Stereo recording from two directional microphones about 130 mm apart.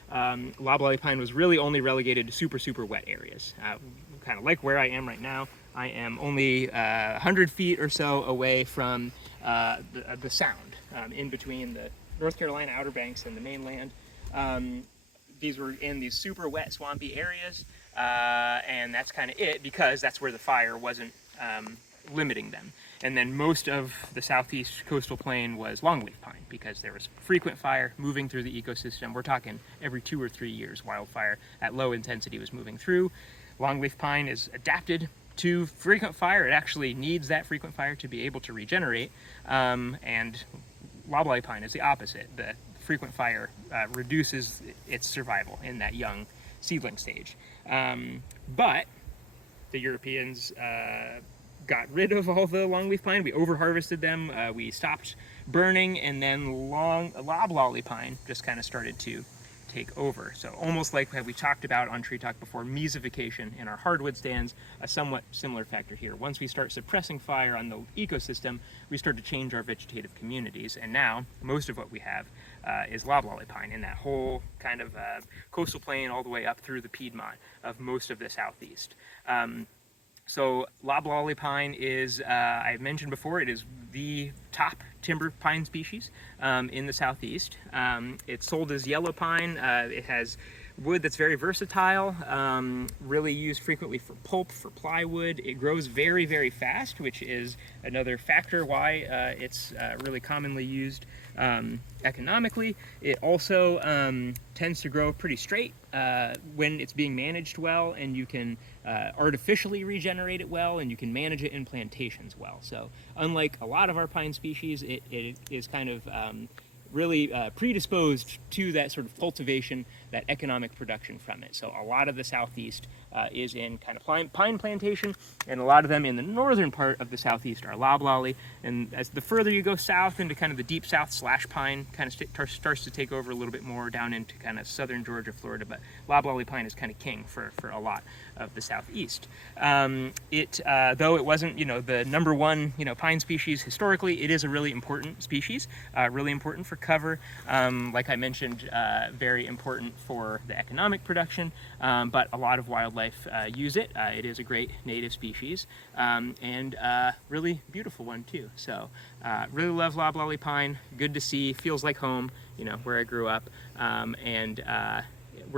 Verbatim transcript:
um, loblolly pine was really only relegated to super, super wet areas. Uh, kind of like where I am right now. I am only uh, one hundred feet or so away from uh, the, uh, the Sound, um, in between the North Carolina Outer Banks and the mainland. Um, these were in these super wet, swampy areas, uh, and that's kind of it, because that's where the fire wasn't um, limiting them. And then most of the southeast coastal plain was longleaf pine, because there was frequent fire moving through the ecosystem. We're talking every two or three years, wildfire at low intensity was moving through. Longleaf pine is adapted to frequent fire. It actually needs that frequent fire to be able to regenerate. Um, and loblolly pine is the opposite. The frequent fire uh, reduces its survival in that young seedling stage. Um, but the Europeans uh, got rid of all the longleaf pine. We over-harvested them. Uh, we stopped burning, and then long loblolly pine just kind of started to take over. So almost like what we talked about on Tree Talk before, mesification in our hardwood stands, a somewhat similar factor here. Once we start suppressing fire on the ecosystem, we start to change our vegetative communities, and now most of what we have uh, is loblolly pine in that whole kind of uh, coastal plain all the way up through the Piedmont of most of the southeast. Um, So loblolly pine is, uh, I mentioned before, it is the top timber pine species um, in the southeast. Um, it's sold as yellow pine. Uh, it has wood that's very versatile, um, really used frequently for pulp, for plywood. It grows very, very fast, which is another factor why uh, it's uh, really commonly used um, economically. It also um, tends to grow pretty straight uh, when it's being managed well, and you can uh, artificially regenerate it well, and you can manage it in plantations well. So unlike a lot of our pine species, it, it is kind of um, really uh, predisposed to that sort of cultivation, that economic production from it. So a lot of the southeast uh, is in kind of pine, pine plantation, and a lot of them in the northern part of the southeast are loblolly. And as the further you go south into kind of the deep south, slash pine kind of st- starts to take over a little bit more down into kind of southern Georgia, Florida, but loblolly pine is kind of king for, for a lot of the southeast. Um, it, uh, though it wasn't, you know, the number one, you know, pine species historically, it is a really important species, uh, really important for cover. Um, like I mentioned, uh, very important for the economic production, um, but a lot of wildlife uh, use it. Uh, it is a great native species, um, and uh, really beautiful one too. So uh, really love loblolly pine. Good to see, feels like home, you know, where I grew up, um, and uh,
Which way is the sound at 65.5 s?
35° left (ahead or behind).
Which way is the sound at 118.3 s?
75° right (ahead or behind).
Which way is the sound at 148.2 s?
35° left (ahead or behind).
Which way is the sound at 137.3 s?
15° right (ahead or behind).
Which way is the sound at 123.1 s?
55° right (ahead or behind).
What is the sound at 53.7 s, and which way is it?
Speech, 90° right.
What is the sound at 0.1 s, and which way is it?
Speech, 20° left (ahead or behind).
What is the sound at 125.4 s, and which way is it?
Speech, 10° right (ahead or behind).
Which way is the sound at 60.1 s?
15° right (ahead or behind).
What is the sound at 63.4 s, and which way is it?
Speech, 20° left (ahead or behind).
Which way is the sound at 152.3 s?
30° left (ahead or behind).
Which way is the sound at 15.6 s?
30° right (ahead or behind).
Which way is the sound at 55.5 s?
55° right (ahead or behind).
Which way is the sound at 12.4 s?
50° right (ahead or behind).